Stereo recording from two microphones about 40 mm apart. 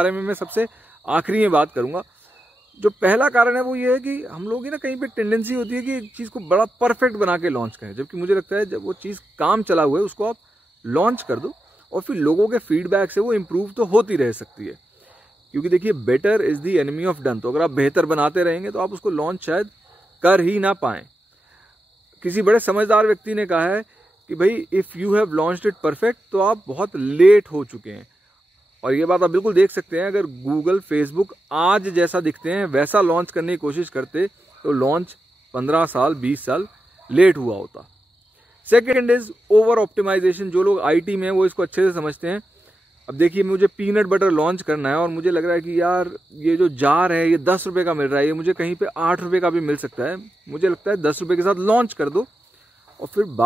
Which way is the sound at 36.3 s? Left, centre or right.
Right.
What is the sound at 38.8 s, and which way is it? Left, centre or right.
Speech, right.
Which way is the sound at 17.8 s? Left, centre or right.
Right.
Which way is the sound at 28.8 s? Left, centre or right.
Right.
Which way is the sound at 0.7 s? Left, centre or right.
Right.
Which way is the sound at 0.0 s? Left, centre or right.
Right.